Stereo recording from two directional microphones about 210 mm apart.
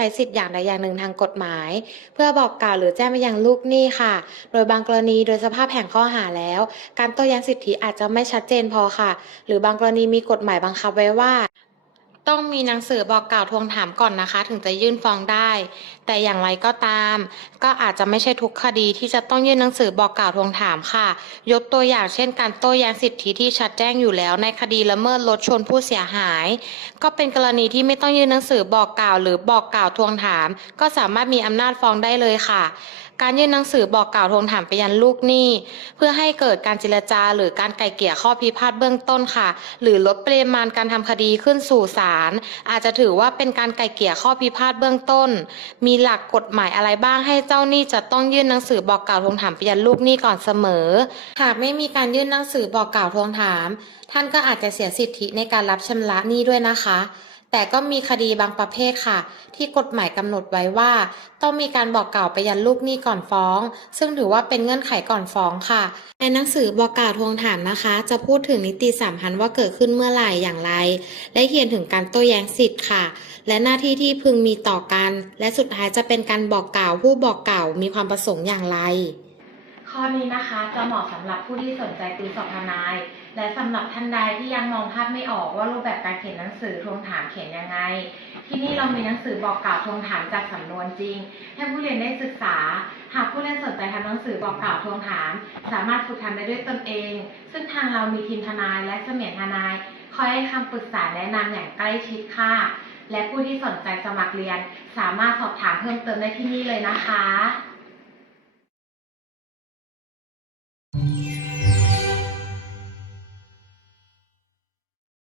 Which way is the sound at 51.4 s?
20° right (ahead or behind).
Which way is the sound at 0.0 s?
40° right (ahead or behind).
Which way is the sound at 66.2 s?
35° right (ahead or behind).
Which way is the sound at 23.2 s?
50° right (ahead or behind).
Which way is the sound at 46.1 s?
50° right (ahead or behind).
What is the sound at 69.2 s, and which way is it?
Speech, 35° right (ahead or behind).